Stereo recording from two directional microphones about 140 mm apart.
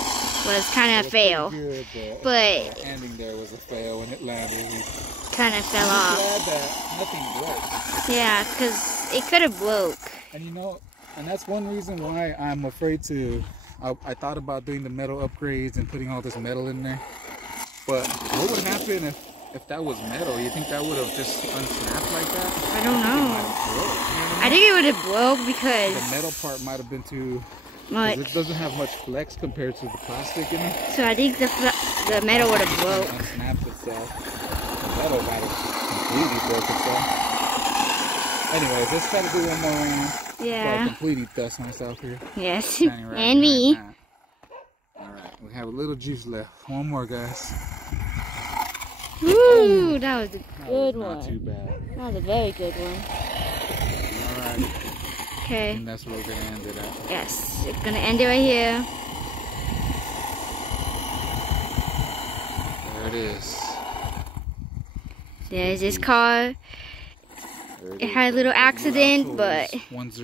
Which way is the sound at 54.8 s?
90° left.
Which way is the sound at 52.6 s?
90° left.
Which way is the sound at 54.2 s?
90° left.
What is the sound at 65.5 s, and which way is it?
A woman's voice, 5° left (ahead or behind).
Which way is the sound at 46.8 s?
20° right (ahead or behind).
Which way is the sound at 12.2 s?
75° right (ahead or behind).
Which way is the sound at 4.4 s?
55° left (ahead or behind).